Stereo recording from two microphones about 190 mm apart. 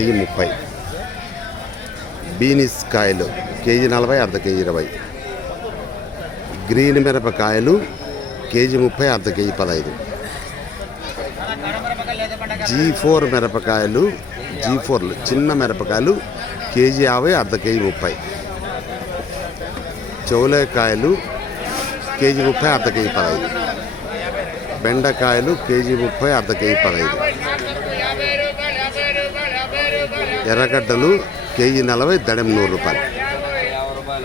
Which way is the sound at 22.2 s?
15° left (ahead or behind).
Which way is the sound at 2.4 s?
10° left (ahead or behind).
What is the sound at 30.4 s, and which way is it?
Speech, 15° left (ahead or behind).